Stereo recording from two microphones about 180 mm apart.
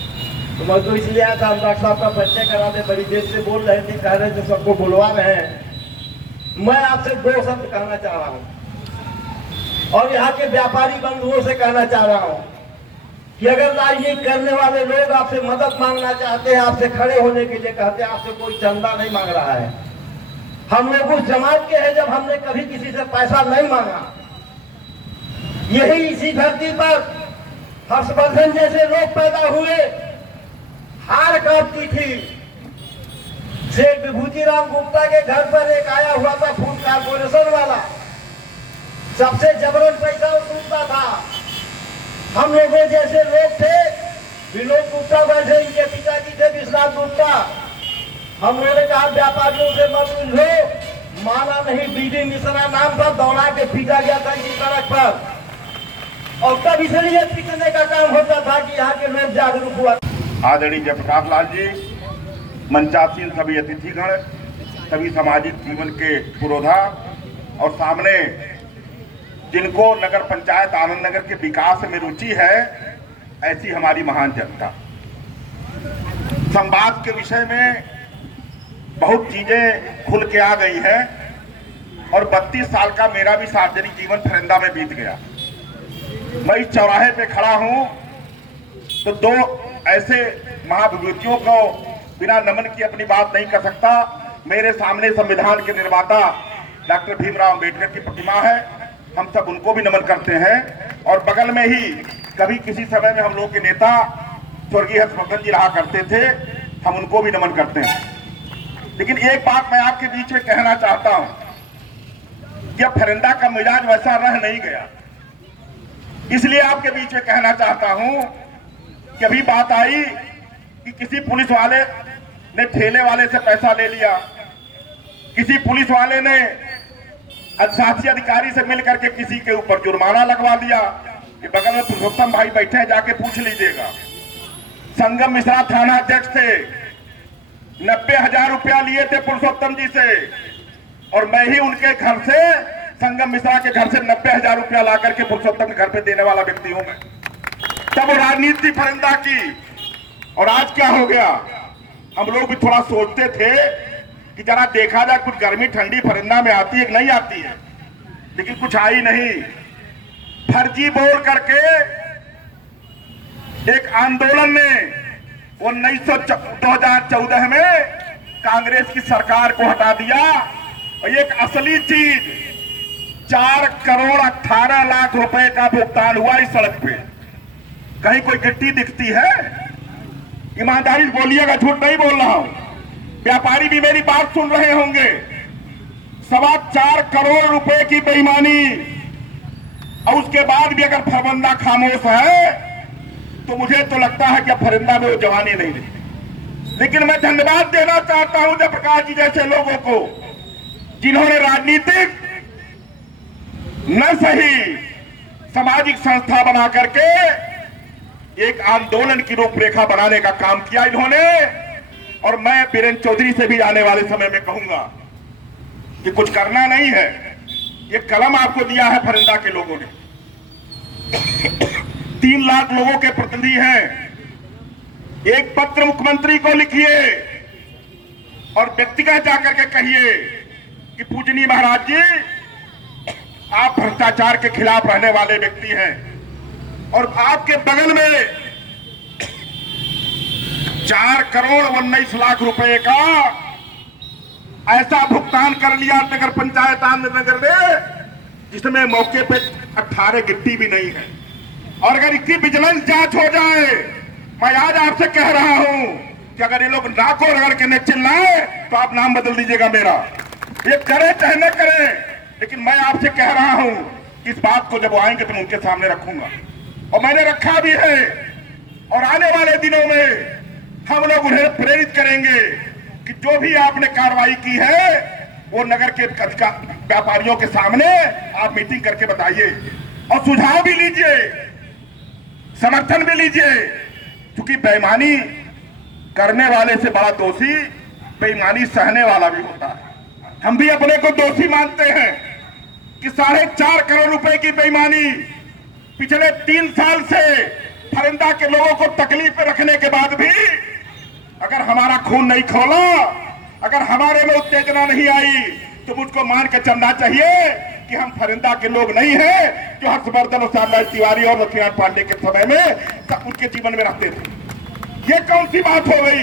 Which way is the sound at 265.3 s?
50° left (ahead or behind).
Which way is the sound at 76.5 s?
90° left.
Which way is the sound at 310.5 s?
50° left (ahead or behind).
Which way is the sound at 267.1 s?
55° left (ahead or behind).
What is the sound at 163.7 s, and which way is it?
A man's voice, 55° left (ahead or behind).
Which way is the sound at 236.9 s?
80° left.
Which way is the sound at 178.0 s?
60° left (ahead or behind).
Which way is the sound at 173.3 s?
55° left (ahead or behind).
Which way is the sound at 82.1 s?
50° left (ahead or behind).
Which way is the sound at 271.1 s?
60° left (ahead or behind).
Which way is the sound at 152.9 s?
50° left (ahead or behind).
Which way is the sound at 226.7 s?
55° left (ahead or behind).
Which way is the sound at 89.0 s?
55° left (ahead or behind).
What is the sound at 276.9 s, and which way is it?
A man's voice, 55° left (ahead or behind).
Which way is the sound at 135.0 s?
55° left (ahead or behind).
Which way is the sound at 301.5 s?
50° left (ahead or behind).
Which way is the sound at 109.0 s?
55° left (ahead or behind).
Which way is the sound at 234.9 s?
60° left (ahead or behind).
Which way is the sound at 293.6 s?
60° left (ahead or behind).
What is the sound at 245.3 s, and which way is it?
A man's voice, 15° left (ahead or behind).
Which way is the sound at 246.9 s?
10° right (ahead or behind).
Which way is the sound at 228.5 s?
65° left (ahead or behind).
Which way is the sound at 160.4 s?
50° left (ahead or behind).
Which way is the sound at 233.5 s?
60° left (ahead or behind).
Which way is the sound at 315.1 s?
50° left (ahead or behind).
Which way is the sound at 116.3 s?
60° left (ahead or behind).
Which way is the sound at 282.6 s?
60° left (ahead or behind).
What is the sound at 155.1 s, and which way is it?
A man's voice, 50° left (ahead or behind).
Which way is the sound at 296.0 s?
55° left (ahead or behind).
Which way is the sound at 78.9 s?
55° left (ahead or behind).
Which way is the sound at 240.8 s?
90° left.